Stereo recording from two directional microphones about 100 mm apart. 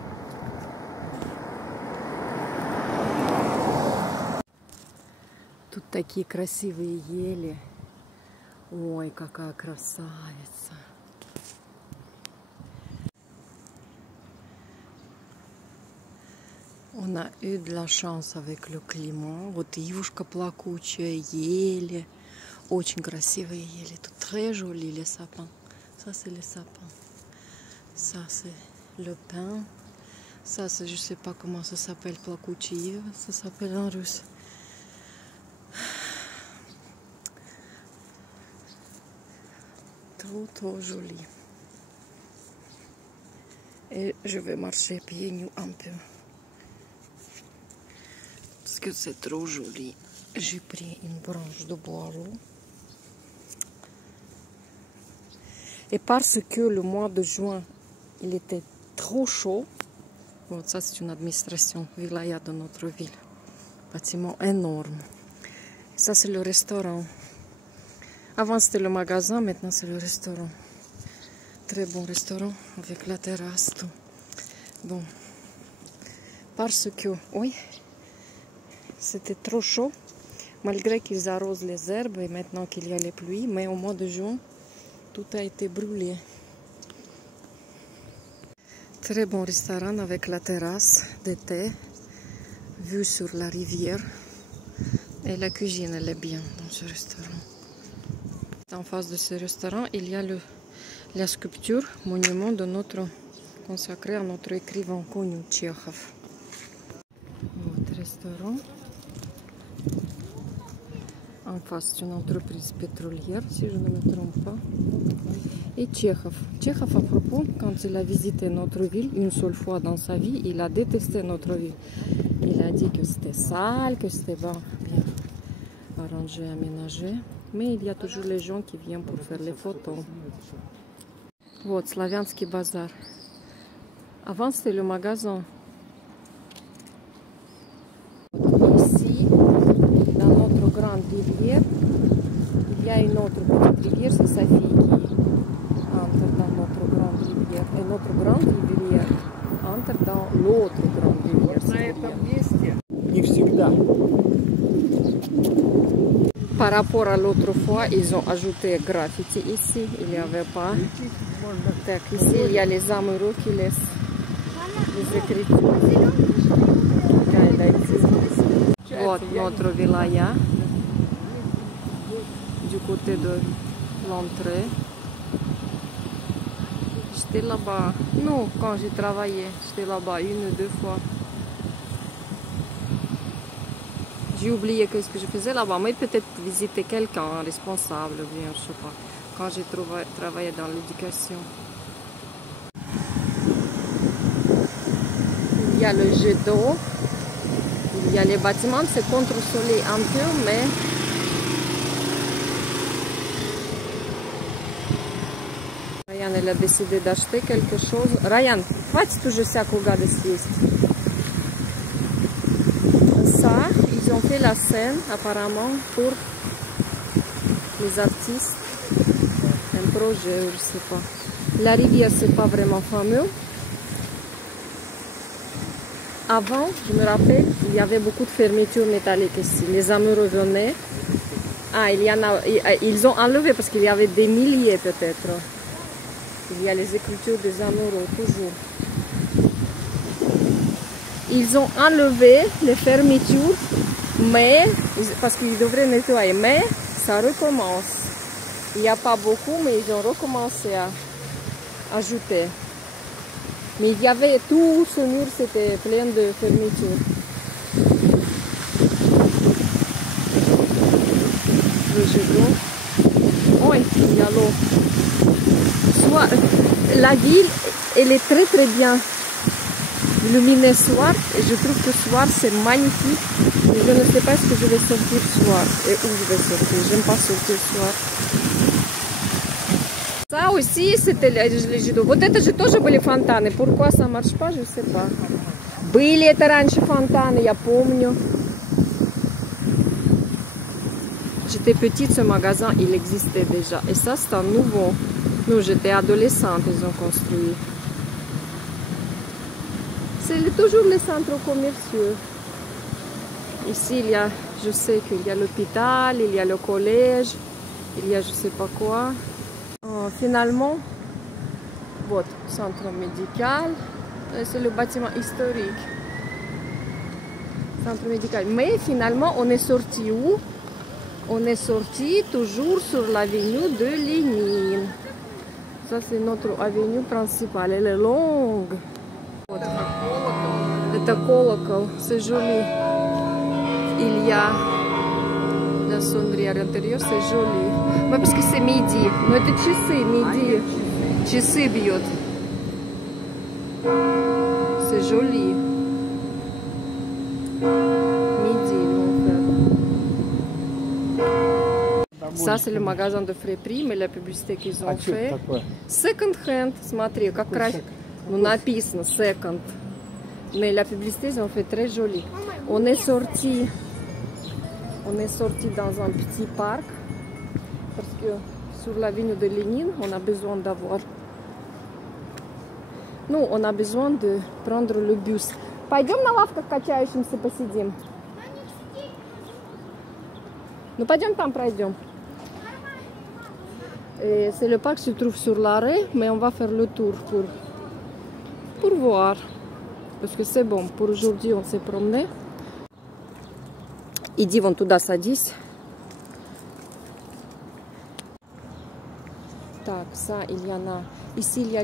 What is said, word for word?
Тут такие красивые ели. Ой, какая красавица. On a eu de la chance avec le climat. Вот ивушка плакучая, ели. Очень красивые ели. Тут très joli les sapins. Ça c'est les sapins. Ça c'est le pin. Ça c'est, je sais pas comment ça s'appelle, плакучие ивы. Ça s'appelle en russe. Trop trop joli. Et je vais marcher pieds nus un peu. Parce que c'est trop joli. J'ai pris une branche de boileau. Et parce que le mois de juin, il était trop chaud. Вот, ça c'est une administration, wilaya de notre ville. Bâtiment énorme. Ça c'est le restaurant. Avant c'était le magasin, maintenant c'est le restaurant. Très bon restaurant avec la terrasse. Tout. Bon. Parce que, oui, c'était trop chaud. Malgré qu'ils arrosent les herbes et maintenant qu'il y a les pluies, mais au mois de juin, tout a été brûlé. Très bon restaurant avec la terrasse d'été, vue sur la rivière. Et la cuisine, elle est bien dans ce restaurant. En face de ce restaurant, il y a le, la sculpture, monument de notre, consacré à notre écrivain connu, Tchekhov. Notre restaurant. En face, c'est une entreprise pétrolière, si je ne me trompe pas. Et Tchekhov. Tchekhov, à propos, quand il a visité notre ville une seule fois dans sa vie, il a détesté notre ville. Il a dit que c'était sale, que c'était bien arrangé, aménagé. Mais il y a toujours les gens qui viennent pour faire les photos. Вот, славянский базар. Avant, c'était le magasin. Ici, dans notre grande rivière, il y a une autre petite rivière, c'est sa fille qui entre dans notre grande rivière. Et notre grande rivière entre dans l'autre grande rivière. Не всегда. Par rapport à l'autre fois, ils ont ajouté graffiti ici. Il n'y avait pas. Так, ici, il y a les amoureux qui laissent les écritures. Вот notre wilaya. Du côté de l'entrée. J'étais là-bas. Non, quand j'ai travaillé, j'étais là-bas une ou deux fois. J'ai oublié ce que je faisais là-bas, mais peut-être visiter quelqu'un, un responsable, bien, je sais pas, quand j'ai travaillé dans l'éducation. Il y a le jet d'eau, il y a les bâtiments, c'est contre le soleil un peu, mais Ryan, elle a décidé d'acheter quelque chose. Ryan, хватит уже всякую гадость есть. Ça, ils ont fait la scène apparemment pour les artistes. Un projet, je sais pas. La rivière, c'est pas vraiment fameux. Avant, je me rappelle, il y avait beaucoup de fermetures métalliques ici. Les amoureux venaient. Ah, il y en a, ils ont enlevé parce qu'il y avait des milliers peut-être. Il y a les écritures des amoureux, toujours. Ils ont enlevé les fermetures, mais, parce qu'ils devraient nettoyer, mais ça recommence. Il n'y a pas beaucoup, mais ils ont recommencé à ajouter. Mais il y avait tout ce mur, c'était plein de fermetures. Oh, il y a l'eau. Soit la ville, elle est très très bien illuminée soir. Et je trouve que soir c'est magnifique. Mais je ne sais pas si je vais sortir soir et où je vais sortir. J'aime pas sortir soir. Ça aussi, c'était les jeux d'eau. Вот это же тоже были фонтаны. Pourquoi ça marche pas, je sais pas. Были это раньше фонтаны, я помню. J'étais petite, ce magasin, il existait déjà. Et ça, c'est un nouveau. Nous, j'étais adolescente, ils ont construit. C'est toujours les centres commerciaux. Ici, il y a, je sais qu'il y a l'hôpital, il y a le collège, il y a je sais pas quoi. Euh, finalement, вот, centre médical, c'est le bâtiment historique. Centre médical. Mais finalement, on est sorti où? On est sorti toujours sur l'avenue de Lénine. Ça, c'est notre avenue principale. Elle est longue. Вот. Это колокол. C'est joli. Il y a la sonnerie à l'intérieur. C'est joli. Mais parce que c'est midi. Mais это часы, midi. Часы бьют. C'est joli. Ça, c'est le magasin de Фрипри, mais la publicité qu'ils ont fait. Second hand, смотри, как раз написано second. Mais la publicité, ils ont fait très jolie. On est sorti, on est sorti dans un petit parc parce que sur l'avenue de Lénine, on a besoin d'avoir. Ну, on a besoin de prendre le bus. Пойдем на лавках качающимся посидим. Ну, пойдем там пройдем. C'est le parc se trouve sur l'arrêt, mais on va faire le tour pour, pour voir. Parce que c'est bon, pour aujourd'hui on s'est promené. Иди вон туда садись. Так, ça, il y en a. Ici, il y a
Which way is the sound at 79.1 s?
30° left (ahead or behind).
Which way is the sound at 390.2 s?
45° left (ahead or behind).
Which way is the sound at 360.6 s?
20° left (ahead or behind).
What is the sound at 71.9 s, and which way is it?
A woman's voice, 15° left (ahead or behind).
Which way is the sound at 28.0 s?
15° left (ahead or behind).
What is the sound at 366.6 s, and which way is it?
Speech, 15° left (ahead or behind).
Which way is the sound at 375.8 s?
25° left (ahead or behind).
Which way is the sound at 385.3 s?
50° left (ahead or behind).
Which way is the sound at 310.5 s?
35° left (ahead or behind).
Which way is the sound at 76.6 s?
45° left (ahead or behind).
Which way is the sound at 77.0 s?
25° left (ahead or behind).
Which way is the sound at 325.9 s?
15° left (ahead or behind).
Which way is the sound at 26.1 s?
15° left (ahead or behind).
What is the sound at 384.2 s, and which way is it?
A woman's voice, 30° left (ahead or behind).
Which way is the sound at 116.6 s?
40° left (ahead or behind).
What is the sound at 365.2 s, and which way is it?
Speech, 15° left (ahead or behind).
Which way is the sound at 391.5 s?
25° left (ahead or behind).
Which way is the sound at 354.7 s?
10° right (ahead or behind).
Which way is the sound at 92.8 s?
25° left (ahead or behind).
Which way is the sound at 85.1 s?
40° left (ahead or behind).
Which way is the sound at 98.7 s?
Centre (ahead or behind).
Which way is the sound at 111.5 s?
15° left (ahead or behind).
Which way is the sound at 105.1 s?
30° left (ahead or behind).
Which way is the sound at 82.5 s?
30° left (ahead or behind).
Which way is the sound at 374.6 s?
45° left (ahead or behind).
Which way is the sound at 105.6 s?
15° left (ahead or behind).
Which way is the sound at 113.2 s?
30° left (ahead or behind).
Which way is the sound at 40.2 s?
30° left (ahead or behind).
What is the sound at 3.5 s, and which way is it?
Vehicle, 30° right (ahead or behind).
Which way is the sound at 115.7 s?
55° left (ahead or behind).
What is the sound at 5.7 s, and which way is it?
Speech, centre (ahead or behind).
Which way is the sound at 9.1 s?
20° left (ahead or behind).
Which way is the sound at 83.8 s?
50° left (ahead or behind).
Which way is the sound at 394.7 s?
25° left (ahead or behind).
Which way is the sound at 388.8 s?
65° left (ahead or behind).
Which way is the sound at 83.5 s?
35° left (ahead or behind).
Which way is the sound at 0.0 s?
35° left (ahead or behind).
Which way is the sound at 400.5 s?
40° left (ahead or behind).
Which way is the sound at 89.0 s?
10° left (ahead or behind).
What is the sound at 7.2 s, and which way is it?
Speech, 15° right (ahead or behind).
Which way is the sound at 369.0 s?
15° left (ahead or behind).